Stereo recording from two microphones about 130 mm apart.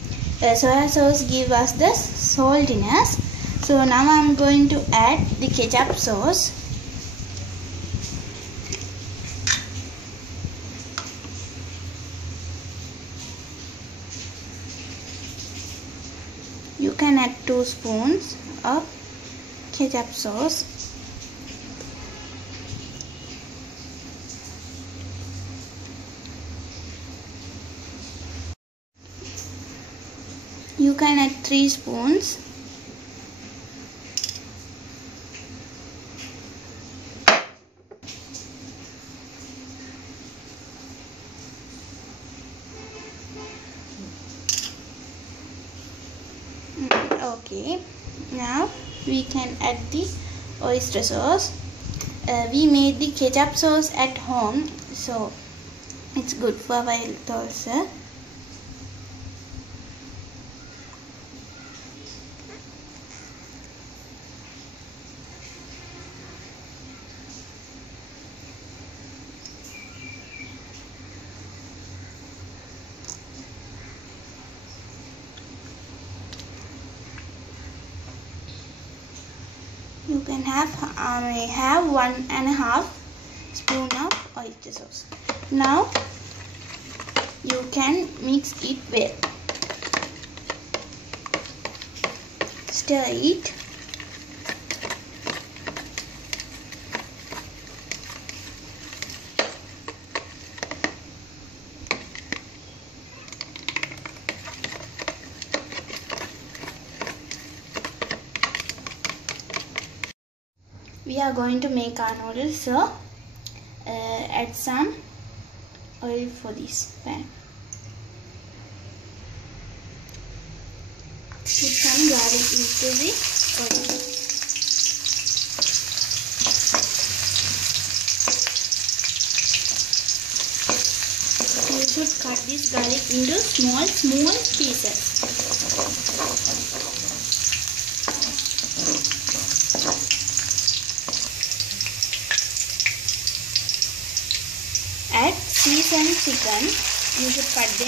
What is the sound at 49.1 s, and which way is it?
A child's voice, 45° right (ahead or behind).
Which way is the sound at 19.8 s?
30° right (ahead or behind).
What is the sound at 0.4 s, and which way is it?
A woman's voice, 40° right (ahead or behind).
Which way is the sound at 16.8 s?
25° right (ahead or behind).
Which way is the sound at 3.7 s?
35° right (ahead or behind).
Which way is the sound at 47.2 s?
20° right (ahead or behind).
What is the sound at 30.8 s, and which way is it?
Speech, 35° right (ahead or behind).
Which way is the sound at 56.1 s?
30° right (ahead or behind).